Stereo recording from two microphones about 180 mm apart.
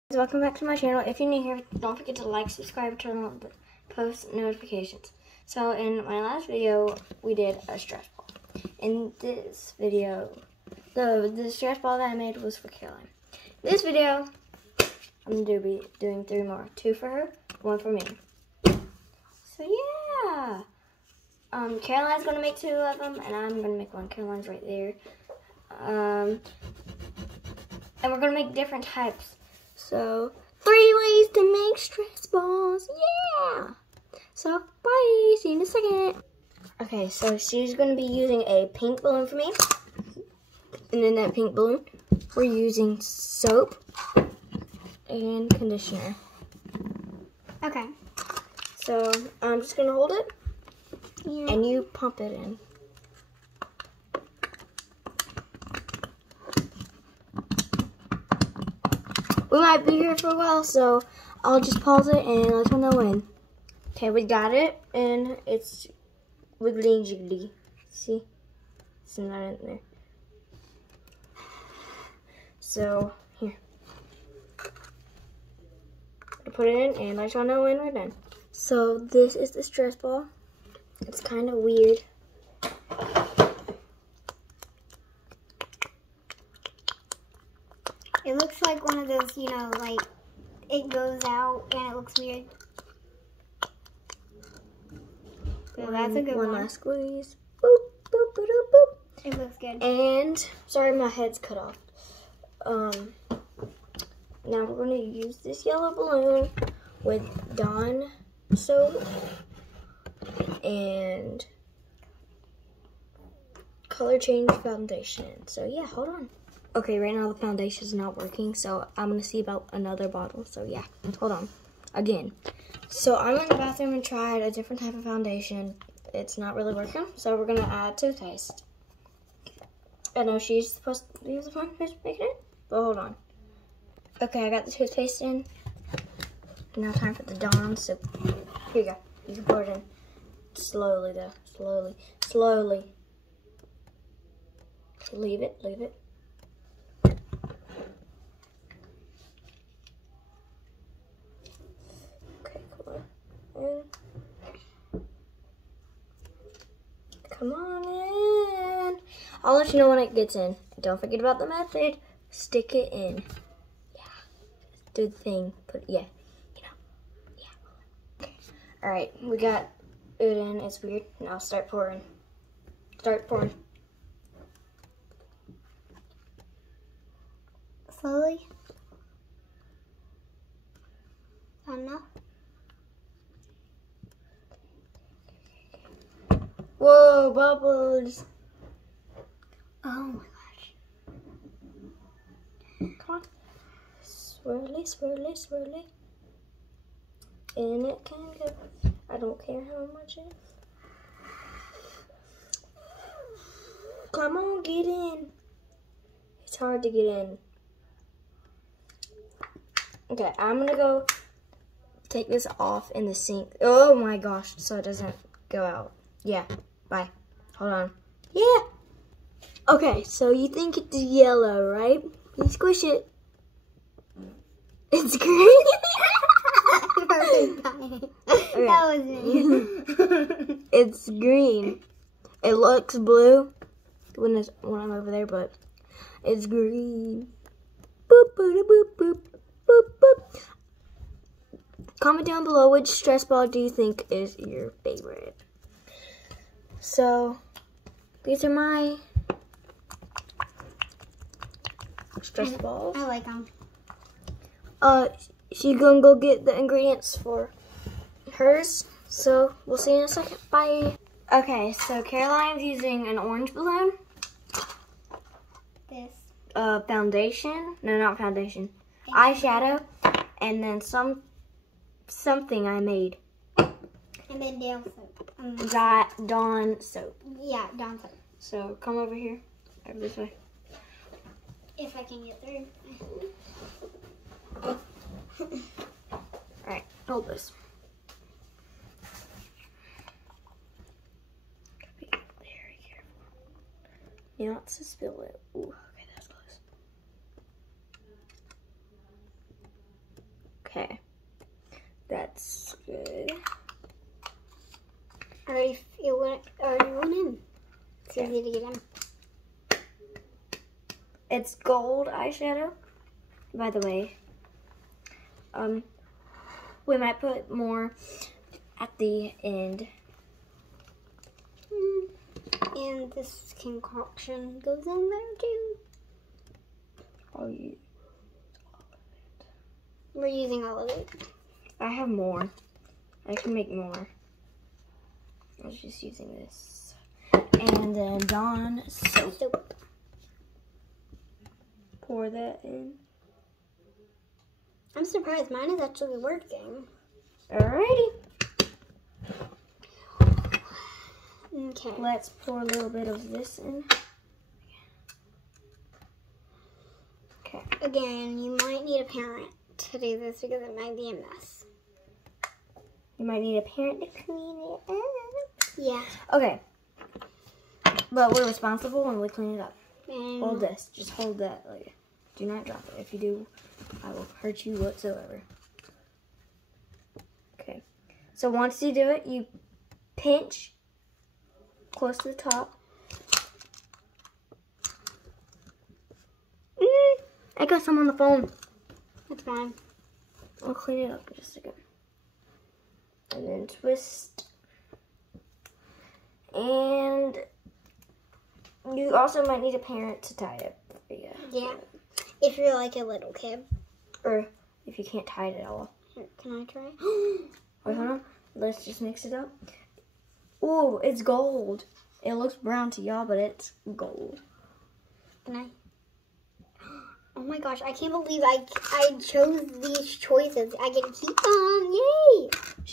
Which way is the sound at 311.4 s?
15° left (ahead or behind).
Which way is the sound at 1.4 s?
Centre (ahead or behind).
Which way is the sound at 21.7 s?
Centre (ahead or behind).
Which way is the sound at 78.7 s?
5° left (ahead or behind).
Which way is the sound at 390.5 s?
10° left (ahead or behind).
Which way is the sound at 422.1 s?
5° right (ahead or behind).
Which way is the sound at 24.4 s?
Centre (ahead or behind).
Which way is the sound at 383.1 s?
10° left (ahead or behind).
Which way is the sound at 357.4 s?
10° left (ahead or behind).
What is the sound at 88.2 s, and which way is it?
A woman's voice, 5° left (ahead or behind).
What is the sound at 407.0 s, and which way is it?
A woman's voice, centre (ahead or behind).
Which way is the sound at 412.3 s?
10° left (ahead or behind).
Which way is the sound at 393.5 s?
15° left (ahead or behind).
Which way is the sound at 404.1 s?
15° left (ahead or behind).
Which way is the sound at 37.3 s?
Centre (ahead or behind).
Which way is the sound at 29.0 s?
10° right (ahead or behind).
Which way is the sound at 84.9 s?
5° left (ahead or behind).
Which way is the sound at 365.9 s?
Centre (ahead or behind).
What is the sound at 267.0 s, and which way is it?
Speech, 5° left (ahead or behind).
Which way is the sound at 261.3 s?
10° left (ahead or behind).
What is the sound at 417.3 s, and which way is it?
A woman's voice, 5° right (ahead or behind).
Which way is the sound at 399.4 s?
15° left (ahead or behind).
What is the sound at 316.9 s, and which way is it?
Speech, 5° left (ahead or behind).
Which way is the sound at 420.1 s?
30° right (ahead or behind).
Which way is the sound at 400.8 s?
15° left (ahead or behind).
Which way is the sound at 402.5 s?
5° right (ahead or behind).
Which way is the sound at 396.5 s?
15° left (ahead or behind).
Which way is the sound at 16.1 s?
5° right (ahead or behind).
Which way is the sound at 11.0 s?
15° right (ahead or behind).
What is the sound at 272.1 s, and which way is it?
Speech, 15° left (ahead or behind).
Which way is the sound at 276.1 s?
10° left (ahead or behind).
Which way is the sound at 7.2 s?
Centre (ahead or behind).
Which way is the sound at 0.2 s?
10° right (ahead or behind).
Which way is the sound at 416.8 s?
Centre (ahead or behind).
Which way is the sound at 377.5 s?
10° left (ahead or behind).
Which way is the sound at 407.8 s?
15° left (ahead or behind).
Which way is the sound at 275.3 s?
15° left (ahead or behind).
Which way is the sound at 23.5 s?
Centre (ahead or behind).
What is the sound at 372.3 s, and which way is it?
A child's voice, 10° left (ahead or behind).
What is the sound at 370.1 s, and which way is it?
Speech, 5° right (ahead or behind).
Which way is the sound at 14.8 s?
5° right (ahead or behind).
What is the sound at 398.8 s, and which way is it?
Speech, 15° left (ahead or behind).